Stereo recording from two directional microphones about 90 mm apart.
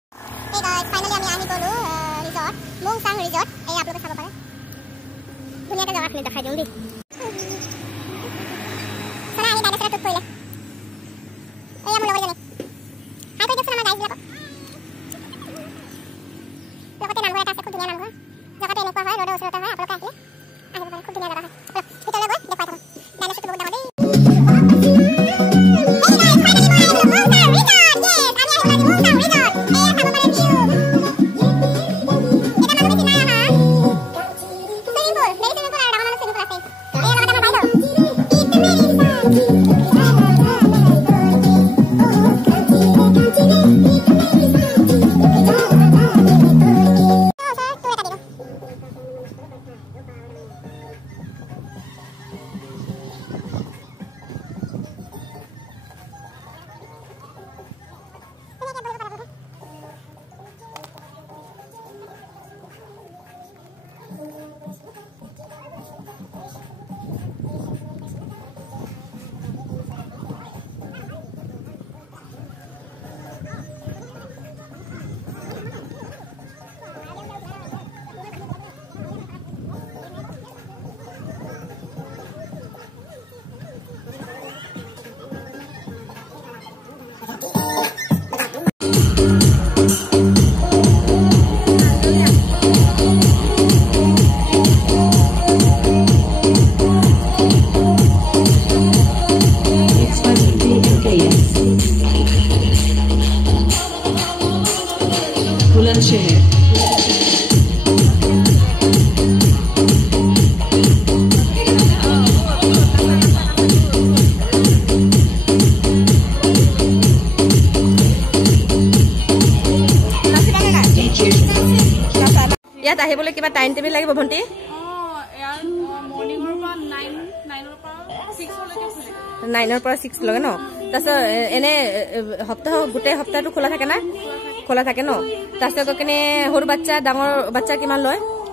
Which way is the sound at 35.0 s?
10° left (ahead or behind).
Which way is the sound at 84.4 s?
60° right (ahead or behind).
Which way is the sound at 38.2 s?
5° right (ahead or behind).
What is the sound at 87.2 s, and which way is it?
Music, 65° left (ahead or behind).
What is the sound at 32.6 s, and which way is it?
Music, 5° left (ahead or behind).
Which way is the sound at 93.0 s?
35° right (ahead or behind).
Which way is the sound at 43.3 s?
55° left (ahead or behind).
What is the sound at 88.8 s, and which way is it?
Music, 30° right (ahead or behind).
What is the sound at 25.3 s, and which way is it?
Music, 30° left (ahead or behind).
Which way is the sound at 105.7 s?
30° right (ahead or behind).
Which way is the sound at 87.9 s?
30° left (ahead or behind).